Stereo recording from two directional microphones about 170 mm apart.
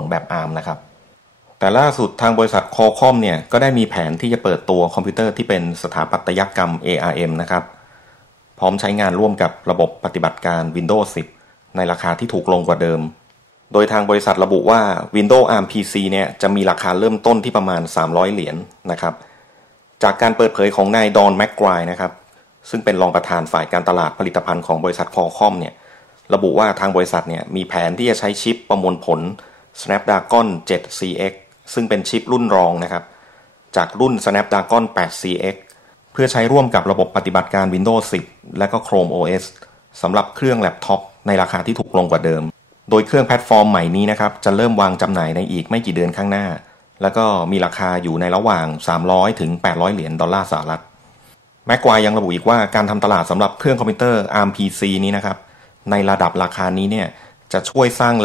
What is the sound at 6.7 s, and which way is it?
Speech, 5° left (ahead or behind).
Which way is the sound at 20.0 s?
15° left (ahead or behind).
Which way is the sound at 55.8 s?
15° left (ahead or behind).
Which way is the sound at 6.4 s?
20° left (ahead or behind).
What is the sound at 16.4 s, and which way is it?
Speech, 15° left (ahead or behind).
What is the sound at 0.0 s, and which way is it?
Speech, 10° left (ahead or behind).